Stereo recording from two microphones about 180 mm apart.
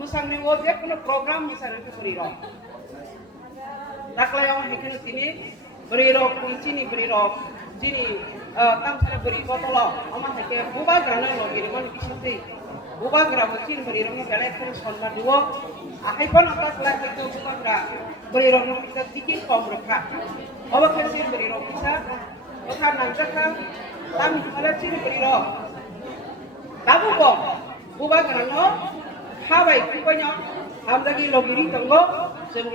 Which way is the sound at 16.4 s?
20° left (ahead or behind).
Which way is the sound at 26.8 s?
20° left (ahead or behind).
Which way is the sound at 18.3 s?
20° left (ahead or behind).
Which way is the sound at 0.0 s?
20° left (ahead or behind).